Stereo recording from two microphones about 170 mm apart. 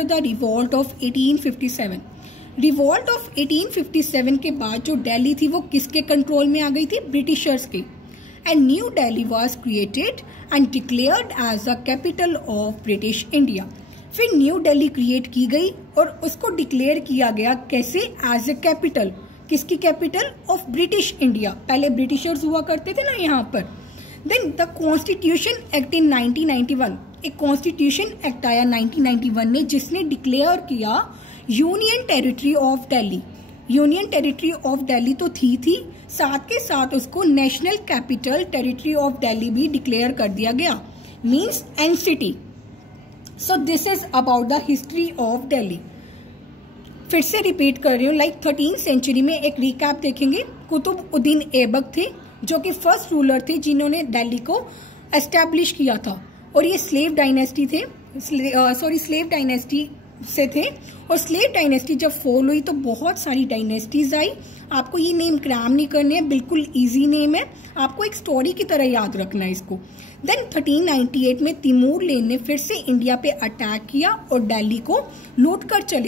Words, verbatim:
The revolt of eighteen fifty seven. Revolt of eighteen fifty seven के बाद जो दिल्ली थी वो किसके कंट्रोल में आ गई थी? ब्रिटिशर्स के। And new Delhi was created and declared as a capital of British India. फिर न्यू दिल्ली क्रिएट की गई और उसको डिक्लेयर किया गया कैसे? As a capital. किसकी कैपिटल? Of British India. पहले ब्रिटिशर्स हुआ करते थे ना यहाँ पर। Then the constitution act in nineteen ninety one, एक कॉन्स्टिट्यूशन एक्ट आया नाइनटीन नाइंटी वन में जिसने डिक्लेयर किया union territory of Delhi. Union territory of Delhi तो थी थी साथ के साथ उसको national capital territory of Delhi भी डिक्लेयर कर दिया गया, means NCT. So this is about the history of Delhi. फिर से रिपीट कर रही हूँ, लाइक थर्टीन सेंचुरी में एक रिकैप देखेंगे। कुतुबुद्दीन ऐबक थे जो कि फर्स्ट रूलर थे जिन्होंने दिल्ली को एस्टैब्लिश किया था, और ये स्लेव डायनेस्टी थे, सॉरी स्लेव डायनेस्टी से थे। और स्लेव डायनेस्टी जब फॉल हुई तो बहुत सारी डायनेस्टीज आई। आपको ये नेम क्रैम नहीं करने हैं, बिल्कुल इजी नेम है, आपको एक स्टोरी की तरह याद रखना है इसको। देन थर्टीन नाइंटी एट में तिमूर लेन ने फिर से इंडिया पे अटैक किया और दिल्ली को लूट कर चले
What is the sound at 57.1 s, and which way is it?
A woman's voice, 45° left (ahead or behind).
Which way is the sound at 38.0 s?
55° left (ahead or behind).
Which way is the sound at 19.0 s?
45° left (ahead or behind).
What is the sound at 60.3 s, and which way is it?
A woman's voice, 40° left (ahead or behind).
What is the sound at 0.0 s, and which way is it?
A woman's voice, 45° left (ahead or behind).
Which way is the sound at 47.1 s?
40° left (ahead or behind).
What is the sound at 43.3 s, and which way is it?
A woman's voice, 35° left (ahead or behind).